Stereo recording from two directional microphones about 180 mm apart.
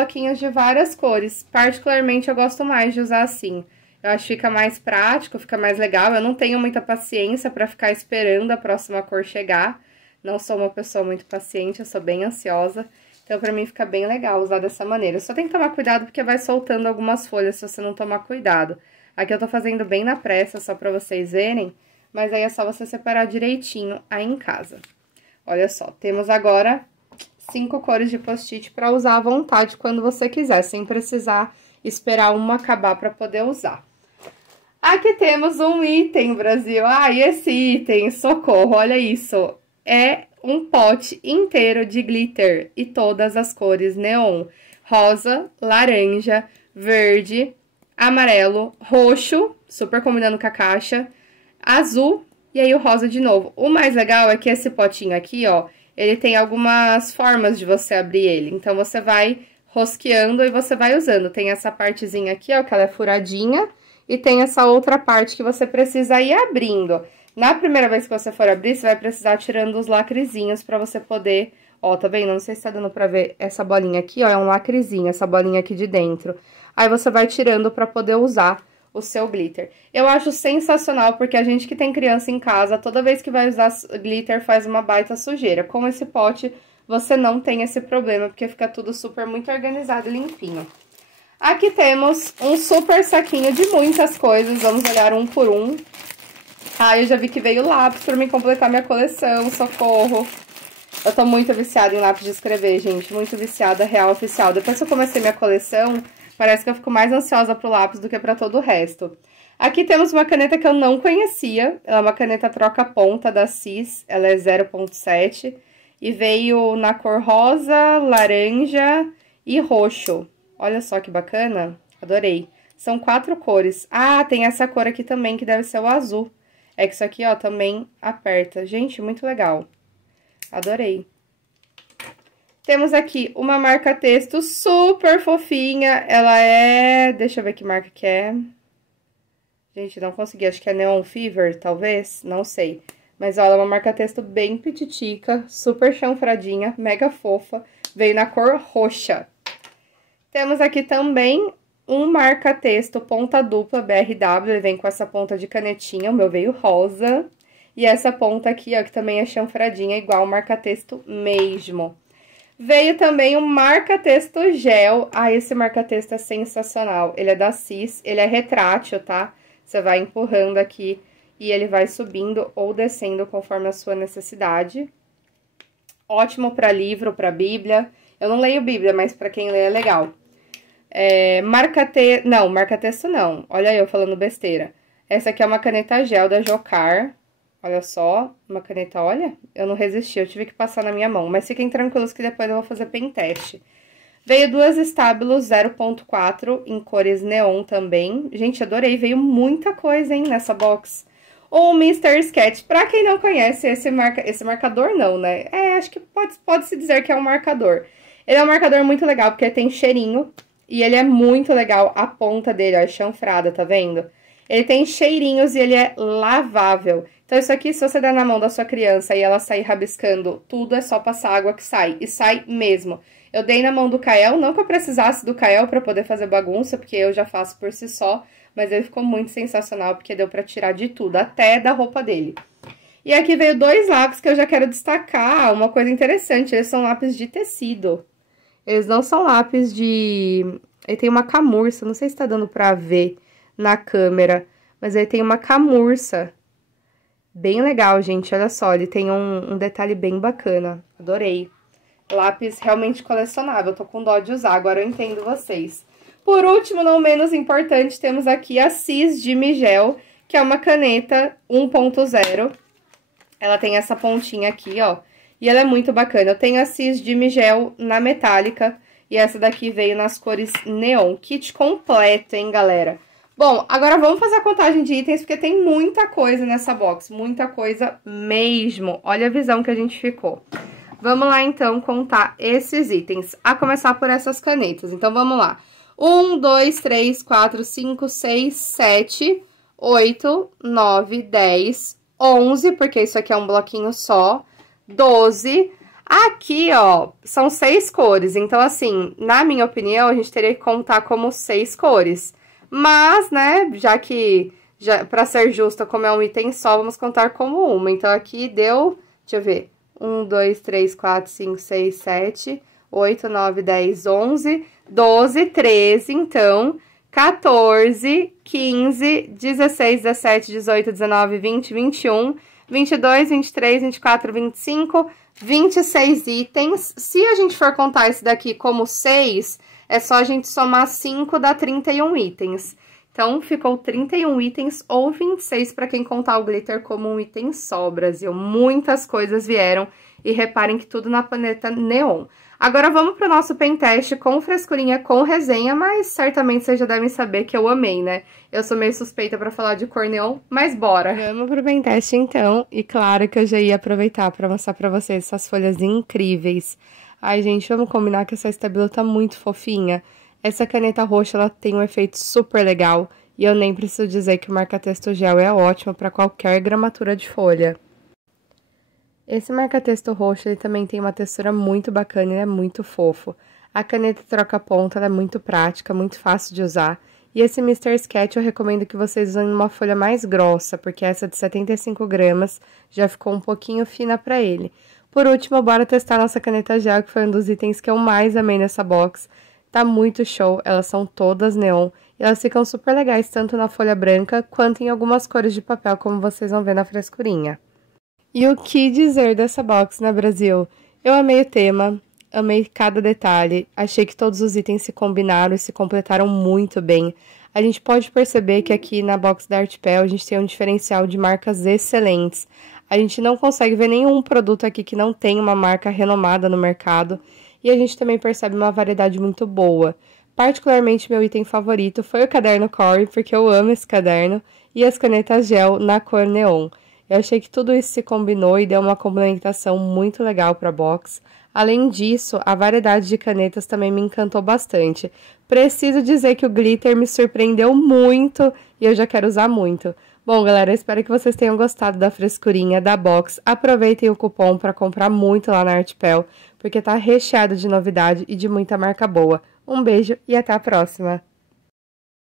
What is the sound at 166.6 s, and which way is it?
Speech, 40° right (ahead or behind).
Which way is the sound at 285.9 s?
30° right (ahead or behind).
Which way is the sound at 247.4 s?
15° right (ahead or behind).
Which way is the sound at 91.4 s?
45° right (ahead or behind).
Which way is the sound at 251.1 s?
35° right (ahead or behind).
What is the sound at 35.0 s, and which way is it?
A woman's voice, 40° right (ahead or behind).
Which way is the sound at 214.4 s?
40° right (ahead or behind).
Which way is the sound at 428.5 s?
35° right (ahead or behind).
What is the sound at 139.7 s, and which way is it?
Speech, 45° right (ahead or behind).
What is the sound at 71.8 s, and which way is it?
Speech, 40° right (ahead or behind).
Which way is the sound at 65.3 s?
30° right (ahead or behind).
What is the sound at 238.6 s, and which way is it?
A woman's voice, 20° right (ahead or behind).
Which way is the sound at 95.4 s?
45° right (ahead or behind).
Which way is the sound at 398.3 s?
40° right (ahead or behind).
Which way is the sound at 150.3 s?
40° right (ahead or behind).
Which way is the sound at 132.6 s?
40° right (ahead or behind).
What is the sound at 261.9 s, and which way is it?
A woman's voice, 45° right (ahead or behind).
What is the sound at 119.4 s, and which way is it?
Speech, 40° right (ahead or behind).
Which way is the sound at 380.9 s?
40° right (ahead or behind).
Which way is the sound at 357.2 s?
40° right (ahead or behind).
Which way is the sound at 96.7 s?
45° right (ahead or behind).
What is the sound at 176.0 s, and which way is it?
Speech, 40° right (ahead or behind).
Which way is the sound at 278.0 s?
15° right (ahead or behind).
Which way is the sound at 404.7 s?
40° right (ahead or behind).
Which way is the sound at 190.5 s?
40° right (ahead or behind).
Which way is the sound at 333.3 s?
10° right (ahead or behind).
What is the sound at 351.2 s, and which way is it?
Speech, 40° right (ahead or behind).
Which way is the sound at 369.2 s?
25° right (ahead or behind).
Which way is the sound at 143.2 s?
40° right (ahead or behind).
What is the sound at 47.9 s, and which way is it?
A woman's voice, 50° right (ahead or behind).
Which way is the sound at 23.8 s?
50° right (ahead or behind).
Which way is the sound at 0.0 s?
45° right (ahead or behind).